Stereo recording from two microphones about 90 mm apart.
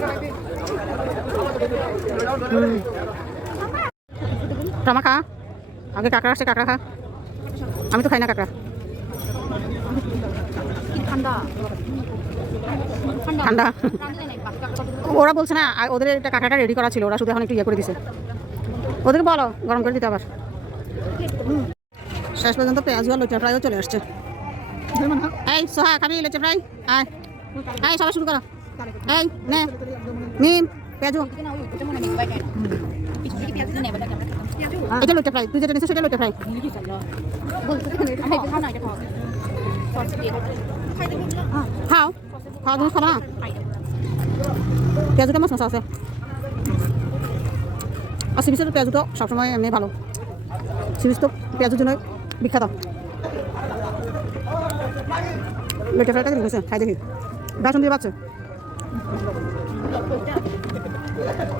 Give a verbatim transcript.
তোমার খা আগে কাঁকড়া আসছে কাঁকড়া খা আমি তো খাই না কাঁকড়া ঠান্ডা ঠান্ডা ওরা বলছে না ওদের একটা কাঁকড়াটা রেডি করা ছিল ওরা শুধু এখন একটু ইয়ে করে দিছে ওদেরকে বলো গরম করে দিতে আবার শেষ পর্যন্ত পেঁয়াজ আর লইচা ফ্রাইও চলে আসছে এই সোহা খাবি লইচা ফ্রাই আয় আয় সবাই শুরু করো এই নে নিম পেঁয়াজ এটা লইচা ফ্রাই তুই যেটা নিচ্ছিস সেটা লইচা ফ্রাই খাও খাওয়া তুমি খাবো না পেঁয়াজটা মাছ মশা আছে আর সিবিসের পেঁয়াজটা সবসময় এমনি ভালো সিবিস তো পেঁয়াজের জন্য বিখ্যাত লইটা ফ্রাইটা দেখেছে খাই দেখি বেসন দিয়ে পাচ্ছে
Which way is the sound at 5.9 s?
25° right (ahead or behind).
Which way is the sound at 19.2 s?
10° left (ahead or behind).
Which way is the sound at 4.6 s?
25° right (ahead or behind).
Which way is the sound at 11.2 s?
20° left (ahead or behind).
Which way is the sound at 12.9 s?
35° left (ahead or behind).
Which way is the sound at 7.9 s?
20° right (ahead or behind).